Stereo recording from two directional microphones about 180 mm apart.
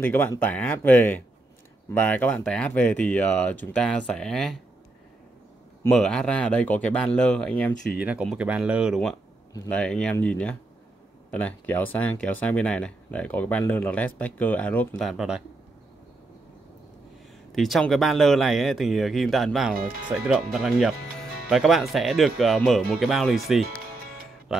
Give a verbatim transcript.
thì các bạn tải app về. Và các bạn tải app về thì uh, chúng ta sẽ mở app ra. Ở đây có cái banner, anh em chú ý là có một cái banner đúng không ạ? Đây anh em nhìn nhé. Đây này, kéo sang, kéo sang bên này này. Đây có cái banner là Let's Packer Aerobe, chúng ta vào đây. Thì trong cái banner này ấy, thì khi chúng ta ấn vào sẽ tự động ta đăng nhập. Và các bạn sẽ được uh, mở một cái bao lì xì.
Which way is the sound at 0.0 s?
10° left (ahead or behind).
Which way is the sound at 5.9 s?
5° left (ahead or behind).